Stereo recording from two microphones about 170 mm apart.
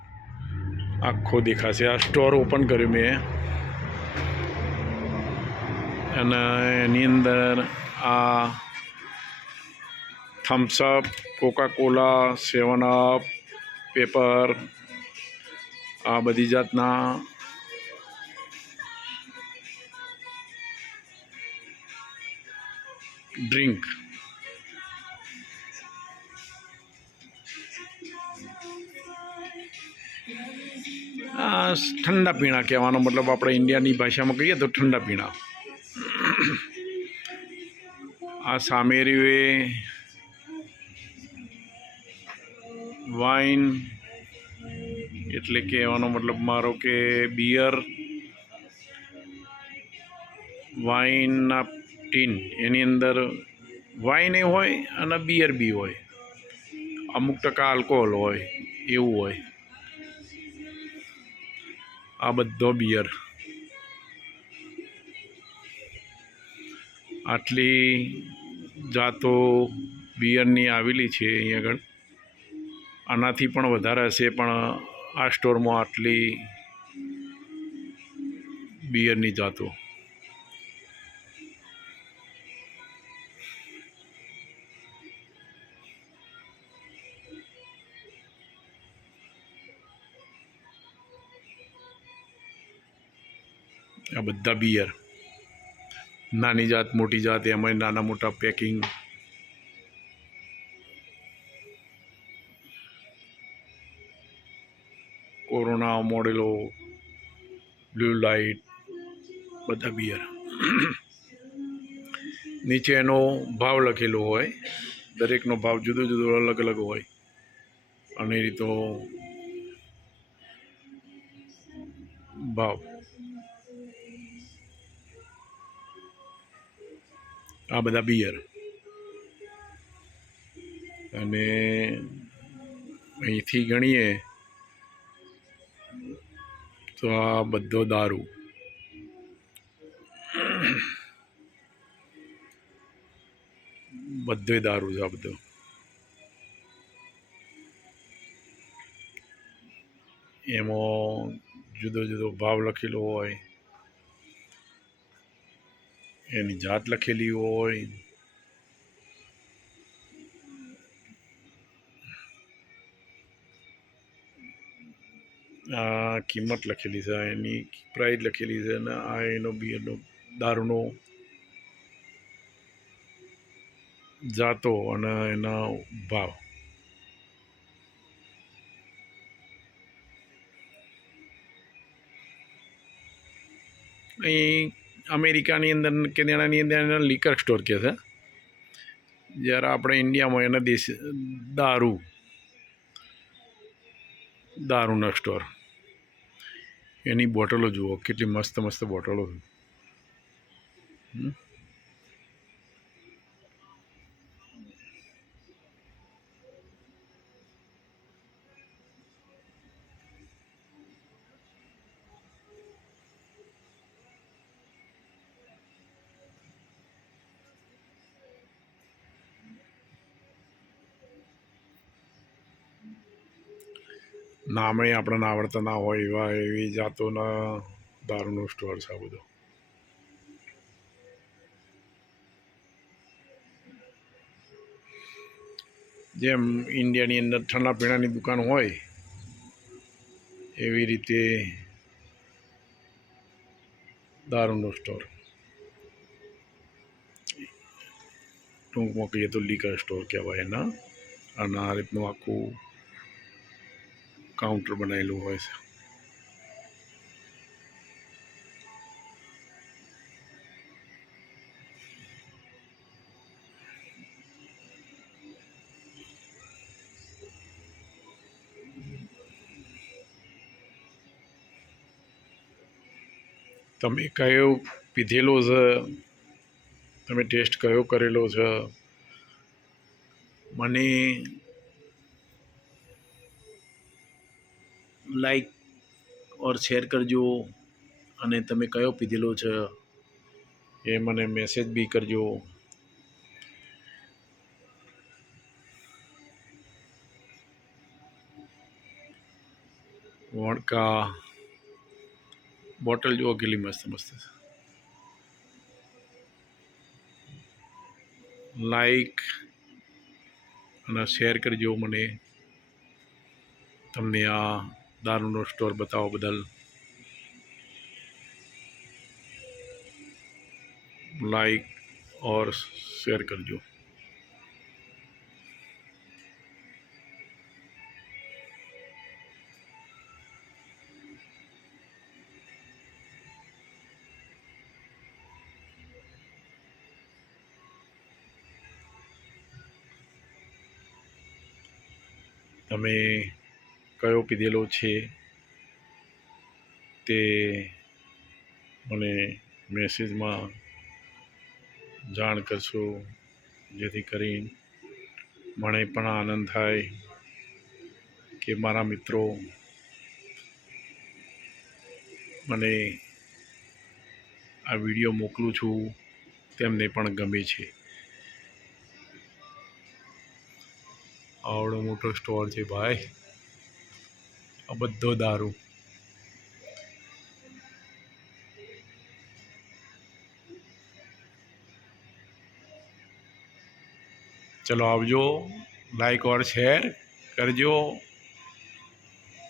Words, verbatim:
આખો દેખાશે. આ સ્ટોર ઓપન કર્યું મેં અને એની અંદર આ થમ્સઅપ, કોકાકોલા, સેવન અપ, પેપર, આ બધી જાતના ડ્રિંક આ ઠંડા પીણા કહેવાનો મતલબ આપણે ઇન્ડિયાની ભાષામાં કહીએ તો ઠંડા પીણા. આ સામે રહ્યું વાઇન એટલે કહેવાનો મતલબ મારો કે બિયર, વાઇનના ટીન, એની અંદર વાઇન એ હોય અને બિયર બી હોય, અમુક ટકા આલ્કોહોલ હોય એવું હોય. આ બધો બિયર, આટલી જાતો બિયરની આવેલી છે અહીં આગળ. આનાથી પણ વધારે હશે પણ આ સ્ટોરમાં આટલી બિયરની જાતો. આ બધા બિયર, નાની જાત મોટી જાત, એમાં નાના મોટા પેકિંગ. કોરોના મોડેલો, બ્લુ લાઇટ, બધા બિયર. નીચે એનો ભાવ લખેલો હોય, દરેકનો ભાવ જુદો જુદો અલગ અલગ હોય અને એ રીતો ભાવ. આ બધા બિયર અને અહીંથી ગણીએ તો આ બધો દારૂ. બધો દારૂ છે આ બધો. એમાં જુદો જુદો ભાવ લખેલો હોય, એની જાત લખેલી હોય. આ કિંમત લખેલી છે, એની પ્રાઇસ લખેલી છે અને આ એનો બિયરનો દારૂનો જાતો અને એના ભાવ. અહીં અમેરિકાની અંદર કેનેડાની અંદર એના લીકર સ્ટોર કહે છે, જ્યારે આપણે ઇન્ડિયામાં એના દેશ દારૂ દારૂના સ્ટોર. એની બોટલો જુઓ કેટલી મસ્ત મસ્ત બોટલો. નામે આપણને આવડતા ના હોય એવા એવી જાતોના દારૂનું સ્ટોર છે આ બધું. જેમ ઇન્ડિયાની અંદર ઠંડા પીણાની દુકાન હોય એવી રીતે દારૂનું સ્ટોર, ટૂંકમાં કહીએ તો લીકર સ્ટોર કહેવાય એના. અને આ રીતનું આખું કાઉન્ટર બનાવેલું હોય છે. તમે કયો પીધેલો છે, તમે ટેસ્ટ કયો કરેલો છે, મને લાઈક ઓર શેર કરજો. અને તમે કયો પીધેલો છે એ મને મેસેજ બી કરજો. વોડકા બોટલ જો કેટલી મસ્ત મસ્ત છે. લાઈક અને શેર કરજો મને તમને આ દારૂનો સ્ટોર બતાવવા બદલ. લાઈક ઓર શેર કરજો. તમે કયો પીધેલો છે તે મને મેસેજમાં જાણ કરશો, જેથી કરીને મને પણ આનંદ થાય કે મારા મિત્રો મને આ વિડીયો મોકલું છું તેમને પણ ગમે છે. આવડો મોટો સ્ટોર છે ભાઈ. આ બધો દારૂ ચલો આવજો, લાઈક ઓર શેર કરજો.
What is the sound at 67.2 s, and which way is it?
Speech, 5° right (ahead or behind).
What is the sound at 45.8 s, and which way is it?
Speech, 5° left (ahead or behind).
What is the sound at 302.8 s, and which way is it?
Speech, 5° right (ahead or behind).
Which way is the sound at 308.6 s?
10° right (ahead or behind).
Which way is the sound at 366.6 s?
Centre (ahead or behind).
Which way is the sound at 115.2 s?
10° right (ahead or behind).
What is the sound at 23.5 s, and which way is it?
Speech, 25° right (ahead or behind).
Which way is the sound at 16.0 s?
5° right (ahead or behind).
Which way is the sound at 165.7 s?
5° right (ahead or behind).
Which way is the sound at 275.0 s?
Centre (ahead or behind).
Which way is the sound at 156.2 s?
10° right (ahead or behind).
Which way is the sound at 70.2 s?
5° right (ahead or behind).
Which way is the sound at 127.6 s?
10° right (ahead or behind).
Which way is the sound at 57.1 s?
5° right (ahead or behind).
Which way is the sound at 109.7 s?
5° right (ahead or behind).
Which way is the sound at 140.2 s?
15° right (ahead or behind).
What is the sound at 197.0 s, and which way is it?
Speech, centre (ahead or behind).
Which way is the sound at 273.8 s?
Centre (ahead or behind).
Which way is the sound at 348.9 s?
10° right (ahead or behind).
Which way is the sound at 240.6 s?
5° left (ahead or behind).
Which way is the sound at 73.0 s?
5° right (ahead or behind).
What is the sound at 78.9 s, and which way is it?
Mantra, 10° right (ahead or behind).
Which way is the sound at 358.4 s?
5° right (ahead or behind).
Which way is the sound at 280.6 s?
Centre (ahead or behind).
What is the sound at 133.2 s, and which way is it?
Speech, centre (ahead or behind).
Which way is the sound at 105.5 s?
5° right (ahead or behind).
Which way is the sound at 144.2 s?
10° right (ahead or behind).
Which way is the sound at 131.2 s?
10° left (ahead or behind).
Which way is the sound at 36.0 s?
15° right (ahead or behind).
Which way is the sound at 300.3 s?
5° right (ahead or behind).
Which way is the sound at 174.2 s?
10° right (ahead or behind).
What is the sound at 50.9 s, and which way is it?
Speech, 5° right (ahead or behind).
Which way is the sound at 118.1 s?
5° right (ahead or behind).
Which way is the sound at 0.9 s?
5° right (ahead or behind).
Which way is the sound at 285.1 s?
Centre (ahead or behind).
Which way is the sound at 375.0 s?
Centre (ahead or behind).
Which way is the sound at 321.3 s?
5° right (ahead or behind).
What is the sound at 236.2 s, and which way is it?
Speech, centre (ahead or behind).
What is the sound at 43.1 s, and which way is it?
Speech, centre (ahead or behind).